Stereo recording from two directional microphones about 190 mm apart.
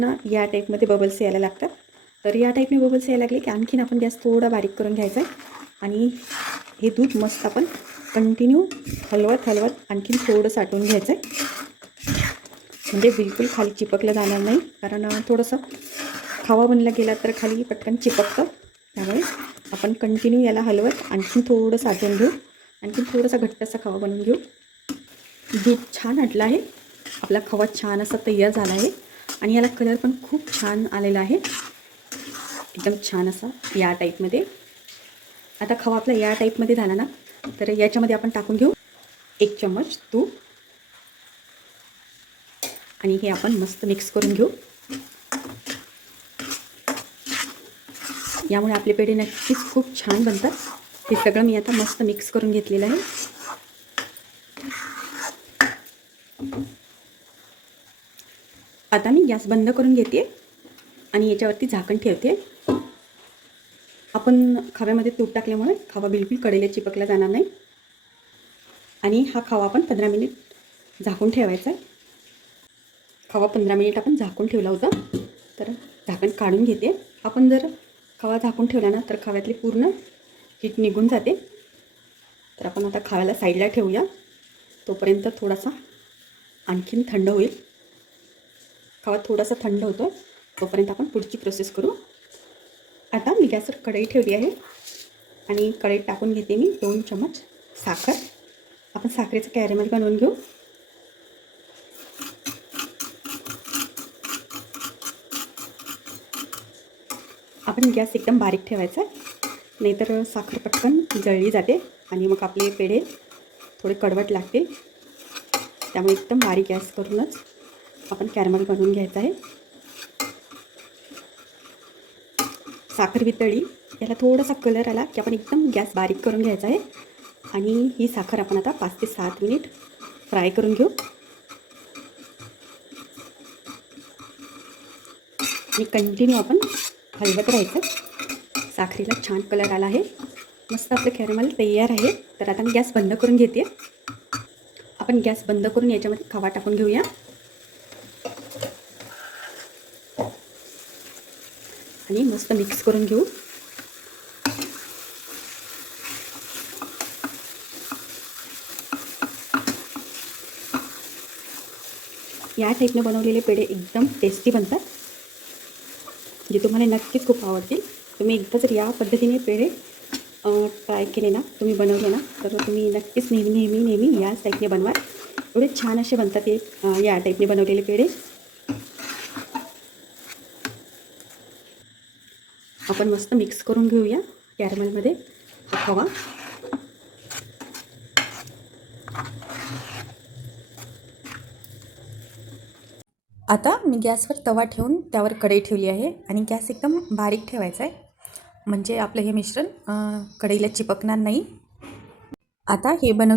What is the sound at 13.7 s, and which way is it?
Speech, 35° right (ahead or behind).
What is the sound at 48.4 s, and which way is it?
Speech, 45° right (ahead or behind).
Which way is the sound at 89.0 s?
35° right (ahead or behind).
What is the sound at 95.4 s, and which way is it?
Dishes, 40° right (ahead or behind).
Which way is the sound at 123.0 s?
40° right (ahead or behind).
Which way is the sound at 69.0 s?
35° right (ahead or behind).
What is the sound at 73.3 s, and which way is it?
Speech, 45° right (ahead or behind).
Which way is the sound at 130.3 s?
40° right (ahead or behind).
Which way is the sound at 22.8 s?
45° right (ahead or behind).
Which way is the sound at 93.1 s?
35° right (ahead or behind).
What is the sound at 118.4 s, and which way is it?
Speech, 40° right (ahead or behind).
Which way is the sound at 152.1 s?
40° right (ahead or behind).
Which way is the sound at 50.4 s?
50° right (ahead or behind).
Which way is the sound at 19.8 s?
45° right (ahead or behind).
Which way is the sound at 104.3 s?
Centre (ahead or behind).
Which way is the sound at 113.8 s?
40° right (ahead or behind).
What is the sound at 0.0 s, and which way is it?
Speech, 45° right (ahead or behind).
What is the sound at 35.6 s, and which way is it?
Speech, 40° right (ahead or behind).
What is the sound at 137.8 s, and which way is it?
Speech, 30° right (ahead or behind).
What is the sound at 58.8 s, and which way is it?
Speech, 45° right (ahead or behind).